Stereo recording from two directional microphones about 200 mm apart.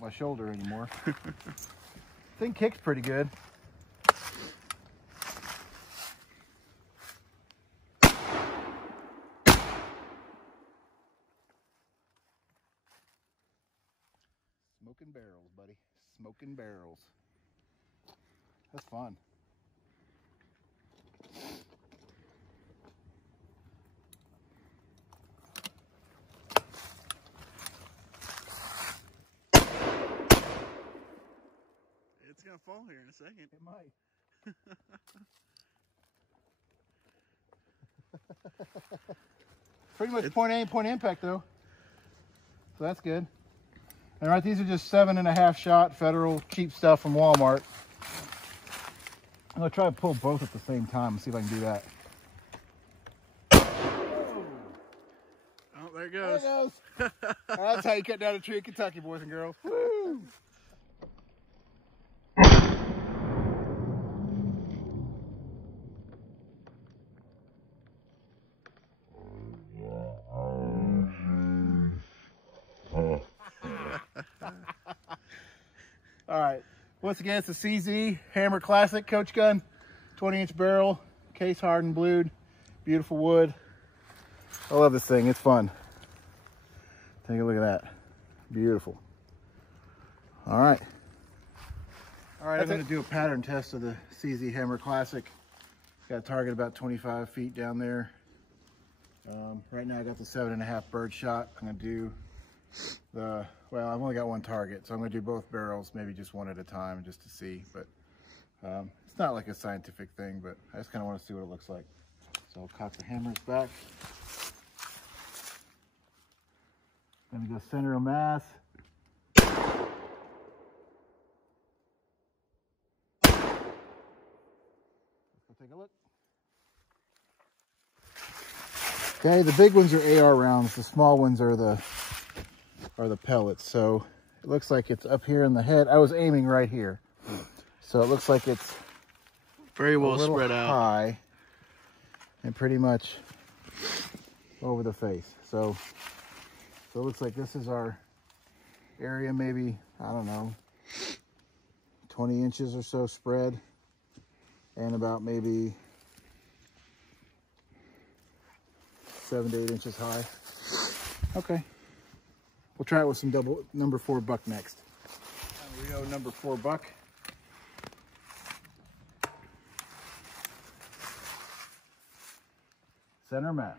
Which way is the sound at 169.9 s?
Centre (ahead or behind).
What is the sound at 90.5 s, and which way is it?
Speech, 50° left (ahead or behind).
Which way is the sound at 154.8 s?
15° left (ahead or behind).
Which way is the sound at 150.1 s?
25° left (ahead or behind).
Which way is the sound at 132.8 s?
20° left (ahead or behind).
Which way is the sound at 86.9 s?
5° left (ahead or behind).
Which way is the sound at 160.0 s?
20° left (ahead or behind).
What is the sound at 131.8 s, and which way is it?
Speech, centre (ahead or behind).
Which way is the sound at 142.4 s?
15° left (ahead or behind).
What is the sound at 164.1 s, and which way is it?
Speech, 5° right (ahead or behind).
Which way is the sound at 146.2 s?
5° right (ahead or behind).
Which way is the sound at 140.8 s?
10° left (ahead or behind).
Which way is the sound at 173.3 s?
10° left (ahead or behind).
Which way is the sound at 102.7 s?
20° right (ahead or behind).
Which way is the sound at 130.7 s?
15° left (ahead or behind).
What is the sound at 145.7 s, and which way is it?
Speech, centre (ahead or behind).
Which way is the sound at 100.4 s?
Centre (ahead or behind).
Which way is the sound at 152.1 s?
15° left (ahead or behind).